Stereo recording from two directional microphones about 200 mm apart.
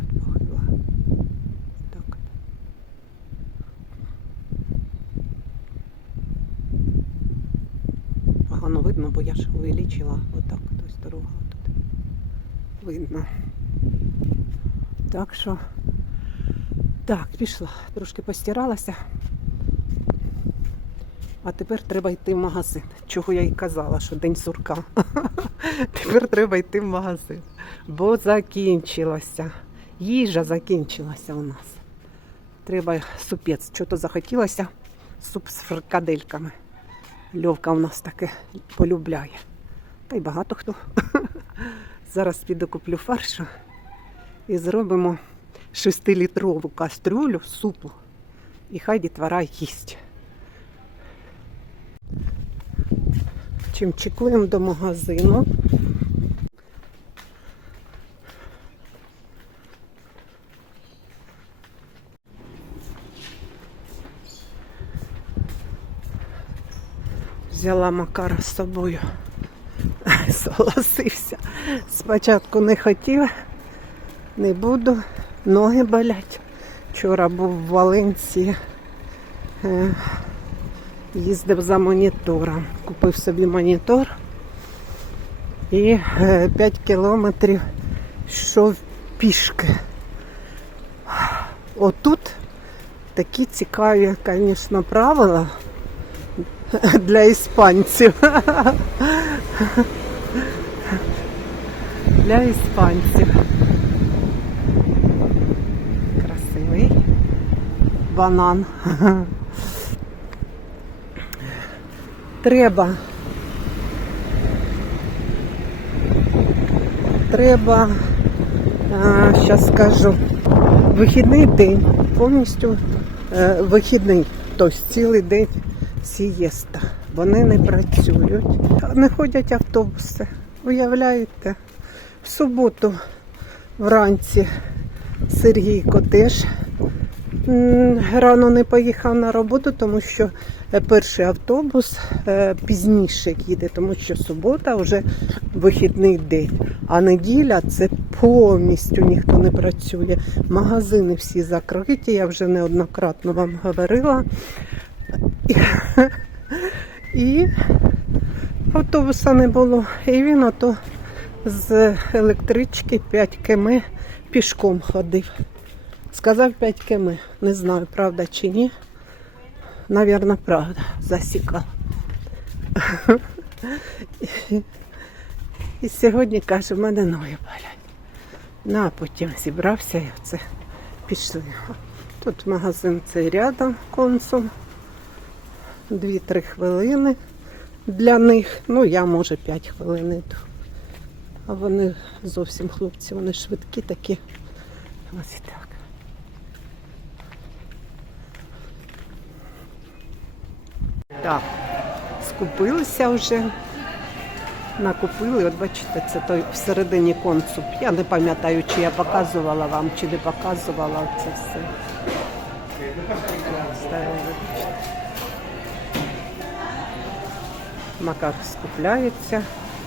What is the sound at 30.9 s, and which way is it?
Speech, 20° right (ahead or behind).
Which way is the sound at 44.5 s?
Centre (ahead or behind).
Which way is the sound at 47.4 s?
20° right (ahead or behind).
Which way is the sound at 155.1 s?
15° right (ahead or behind).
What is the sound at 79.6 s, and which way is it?
Speech, 15° right (ahead or behind).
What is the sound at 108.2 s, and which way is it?
Speech, 15° right (ahead or behind).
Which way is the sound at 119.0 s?
10° right (ahead or behind).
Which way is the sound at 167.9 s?
15° right (ahead or behind).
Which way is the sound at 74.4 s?
20° right (ahead or behind).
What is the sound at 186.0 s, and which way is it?
Speech, 20° right (ahead or behind).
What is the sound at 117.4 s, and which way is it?
Speech, 20° right (ahead or behind).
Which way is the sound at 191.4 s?
25° right (ahead or behind).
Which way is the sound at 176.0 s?
10° right (ahead or behind).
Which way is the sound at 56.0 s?
5° right (ahead or behind).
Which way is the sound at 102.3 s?
5° right (ahead or behind).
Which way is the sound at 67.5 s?
5° right (ahead or behind).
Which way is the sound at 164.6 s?
25° right (ahead or behind).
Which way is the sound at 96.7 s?
20° right (ahead or behind).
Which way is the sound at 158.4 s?
10° right (ahead or behind).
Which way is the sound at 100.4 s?
15° right (ahead or behind).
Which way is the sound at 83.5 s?
5° right (ahead or behind).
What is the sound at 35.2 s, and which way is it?
Speech, 15° right (ahead or behind).